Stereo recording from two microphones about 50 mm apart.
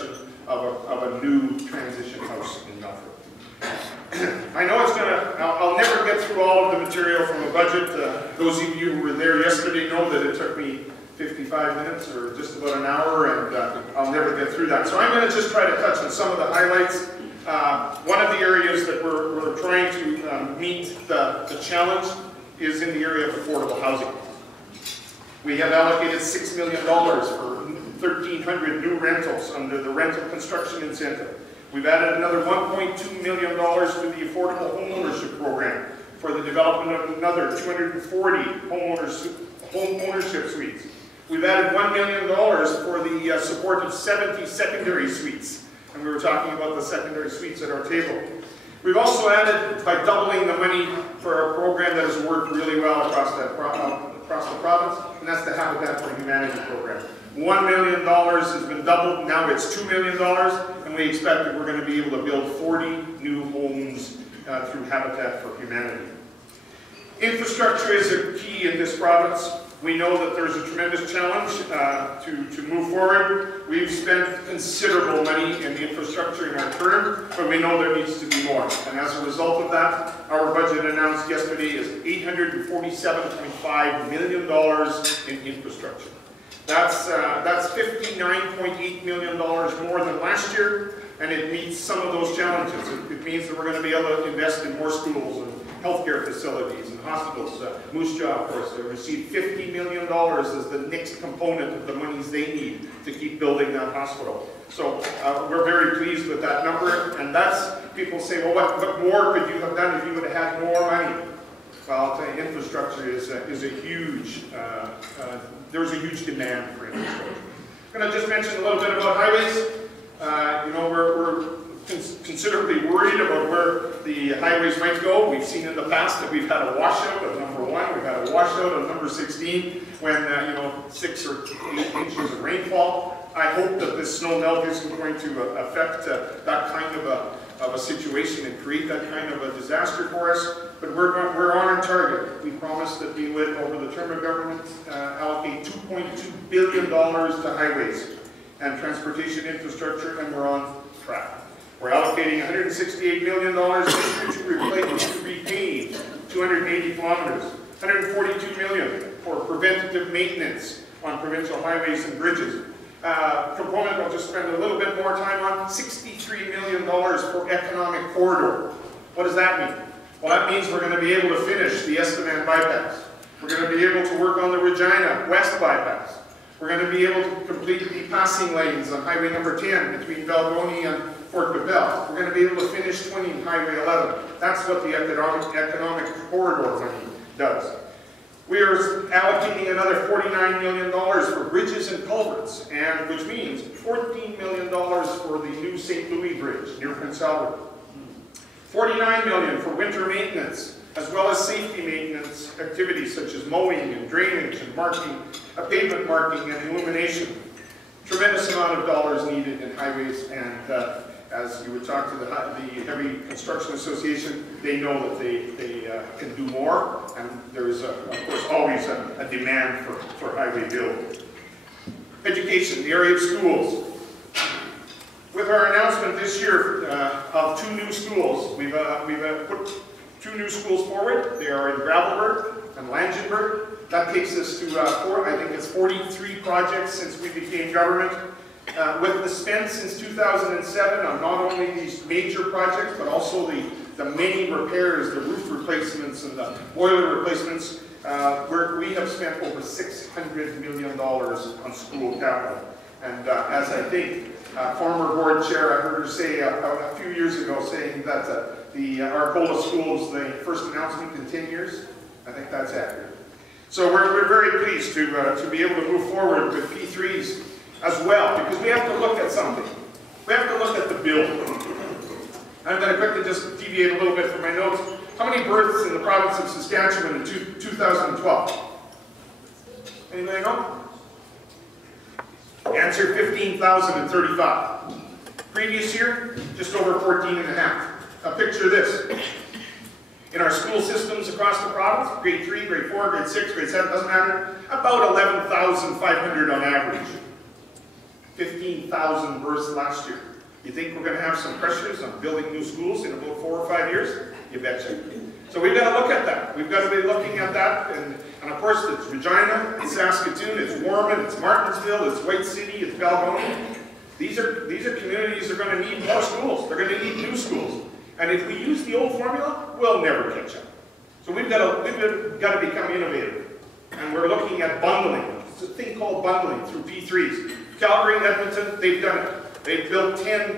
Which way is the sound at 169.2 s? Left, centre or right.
Centre.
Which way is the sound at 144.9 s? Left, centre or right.
Centre.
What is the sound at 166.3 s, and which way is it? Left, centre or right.
A man's voice, centre.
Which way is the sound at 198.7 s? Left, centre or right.
Centre.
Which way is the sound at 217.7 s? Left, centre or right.
Centre.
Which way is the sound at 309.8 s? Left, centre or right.
Centre.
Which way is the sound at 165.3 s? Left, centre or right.
Centre.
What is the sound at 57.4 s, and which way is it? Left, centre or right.
A man's voice, centre.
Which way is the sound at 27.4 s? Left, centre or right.
Right.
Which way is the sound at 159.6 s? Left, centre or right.
Centre.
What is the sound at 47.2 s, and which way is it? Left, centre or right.
A man's voice, centre.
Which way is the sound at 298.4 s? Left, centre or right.
Centre.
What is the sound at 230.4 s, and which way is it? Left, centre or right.
A man's voice, centre.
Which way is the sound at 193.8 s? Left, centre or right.
Centre.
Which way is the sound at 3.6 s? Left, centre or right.
Centre.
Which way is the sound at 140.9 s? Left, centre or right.
Centre.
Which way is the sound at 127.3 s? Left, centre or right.
Centre.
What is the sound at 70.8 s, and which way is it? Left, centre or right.
Speech, centre.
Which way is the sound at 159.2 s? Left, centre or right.
Right.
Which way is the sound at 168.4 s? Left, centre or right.
Centre.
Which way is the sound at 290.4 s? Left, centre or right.
Centre.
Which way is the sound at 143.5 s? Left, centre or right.
Right.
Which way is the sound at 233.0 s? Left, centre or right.
Centre.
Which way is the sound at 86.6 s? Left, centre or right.
Centre.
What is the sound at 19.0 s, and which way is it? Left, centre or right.
A man's voice, centre.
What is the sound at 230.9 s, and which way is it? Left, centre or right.
Speech, centre.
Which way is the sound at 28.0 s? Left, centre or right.
Centre.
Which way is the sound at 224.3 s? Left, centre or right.
Centre.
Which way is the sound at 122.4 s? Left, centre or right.
Centre.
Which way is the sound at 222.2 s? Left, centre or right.
Centre.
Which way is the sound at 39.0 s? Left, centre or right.
Centre.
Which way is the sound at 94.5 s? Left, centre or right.
Centre.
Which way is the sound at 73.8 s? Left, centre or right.
Centre.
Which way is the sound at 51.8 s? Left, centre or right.
Centre.